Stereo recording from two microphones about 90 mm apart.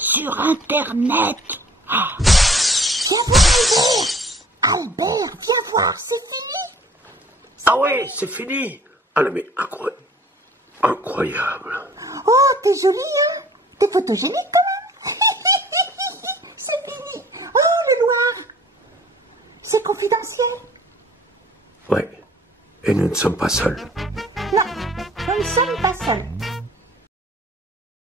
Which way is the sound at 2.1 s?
Centre (ahead or behind).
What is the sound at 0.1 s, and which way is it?
Speech, 20° right (ahead or behind).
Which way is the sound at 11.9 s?
40° right (ahead or behind).